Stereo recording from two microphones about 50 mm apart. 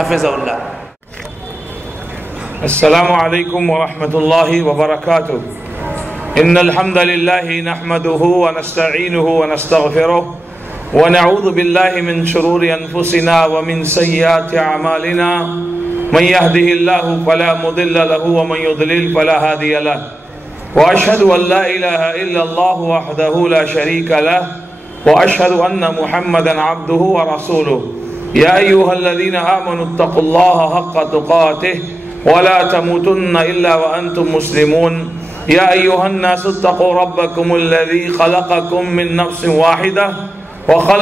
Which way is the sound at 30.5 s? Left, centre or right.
Centre.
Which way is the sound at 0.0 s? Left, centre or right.
Centre.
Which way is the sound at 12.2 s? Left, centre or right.
Left.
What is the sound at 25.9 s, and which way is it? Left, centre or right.
A man's voice, centre.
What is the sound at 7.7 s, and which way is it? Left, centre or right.
A man's voice, centre.